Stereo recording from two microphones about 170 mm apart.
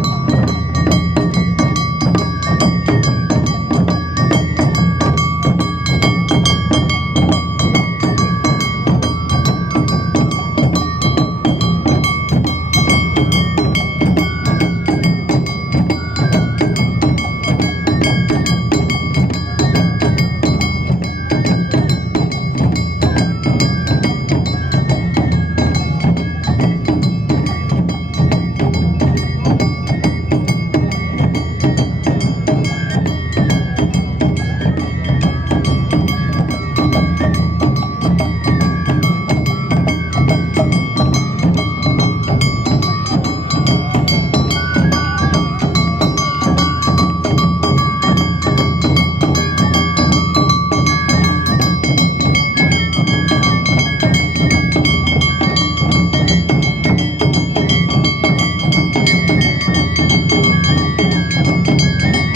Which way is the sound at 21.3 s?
60° left (ahead or behind).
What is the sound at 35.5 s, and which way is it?
Music, 45° left (ahead or behind).